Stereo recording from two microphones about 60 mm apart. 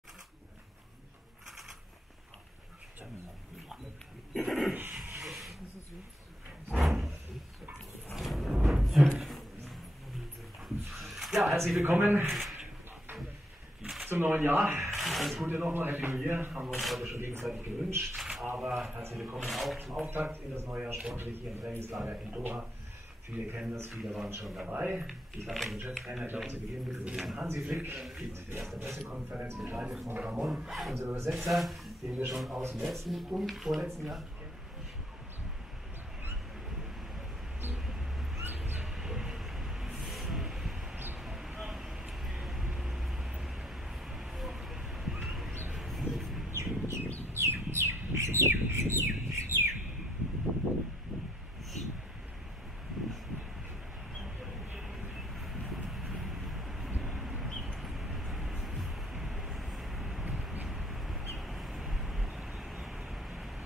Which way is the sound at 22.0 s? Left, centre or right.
Right.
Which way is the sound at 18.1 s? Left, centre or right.
Centre.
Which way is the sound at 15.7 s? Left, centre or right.
Right.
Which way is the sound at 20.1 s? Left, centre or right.
Right.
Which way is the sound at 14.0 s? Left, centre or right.
Right.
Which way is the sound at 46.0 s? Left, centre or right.
Centre.